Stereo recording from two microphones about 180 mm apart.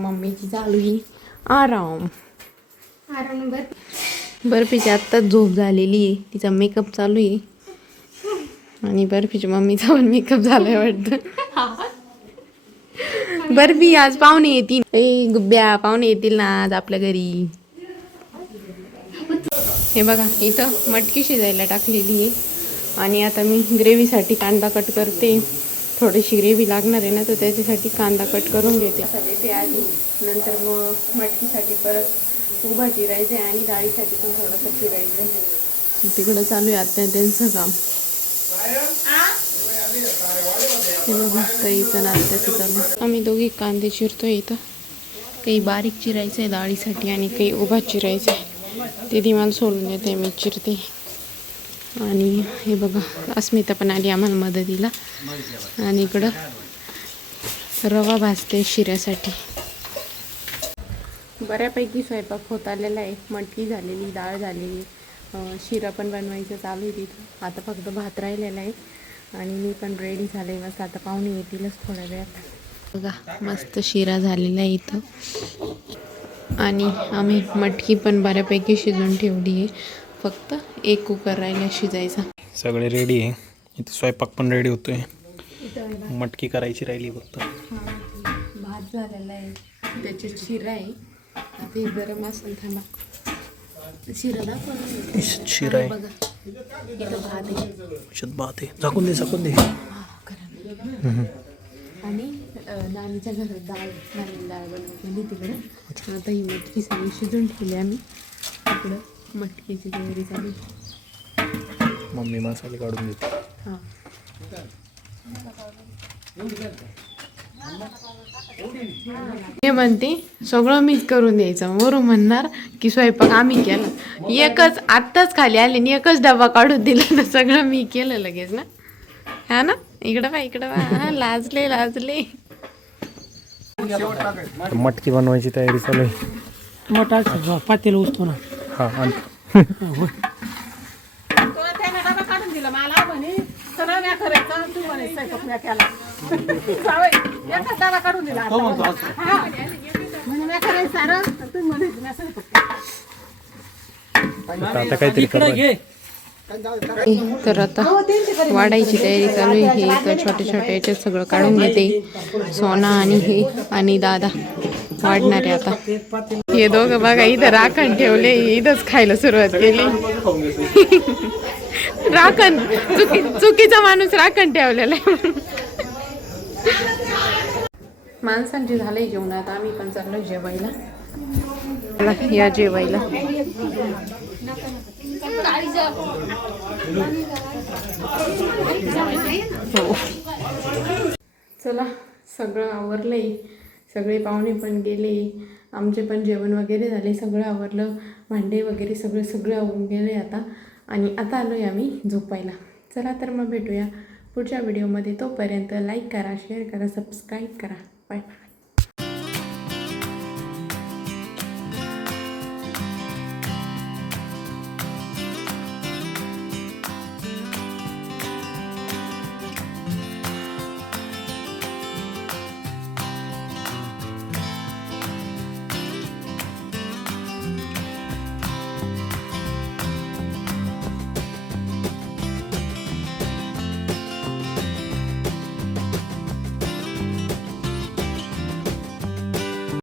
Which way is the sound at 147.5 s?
5° left (ahead or behind).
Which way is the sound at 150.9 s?
5° left (ahead or behind).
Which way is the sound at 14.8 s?
20° right (ahead or behind).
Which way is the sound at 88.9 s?
25° right (ahead or behind).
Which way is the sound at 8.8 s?
Centre (ahead or behind).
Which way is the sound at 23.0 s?
10° right (ahead or behind).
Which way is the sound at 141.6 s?
55° left (ahead or behind).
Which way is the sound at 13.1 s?
10° right (ahead or behind).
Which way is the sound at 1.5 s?
10° left (ahead or behind).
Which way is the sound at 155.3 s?
30° right (ahead or behind).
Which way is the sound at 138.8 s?
10° right (ahead or behind).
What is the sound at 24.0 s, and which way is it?
Speech, 5° right (ahead or behind).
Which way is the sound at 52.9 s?
Centre (ahead or behind).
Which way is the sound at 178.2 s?
10° right (ahead or behind).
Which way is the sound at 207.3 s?
10° right (ahead or behind).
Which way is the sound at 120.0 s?
Centre (ahead or behind).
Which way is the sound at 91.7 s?
65° right (ahead or behind).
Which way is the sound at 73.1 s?
Centre (ahead or behind).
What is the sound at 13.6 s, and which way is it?
A woman's voice, 15° right (ahead or behind).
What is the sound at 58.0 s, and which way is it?
A woman's voice, centre (ahead or behind).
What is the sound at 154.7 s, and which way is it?
A woman's voice, 10° right (ahead or behind).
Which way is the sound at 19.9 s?
Centre (ahead or behind).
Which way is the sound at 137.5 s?
40° right (ahead or behind).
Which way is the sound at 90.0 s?
90° right.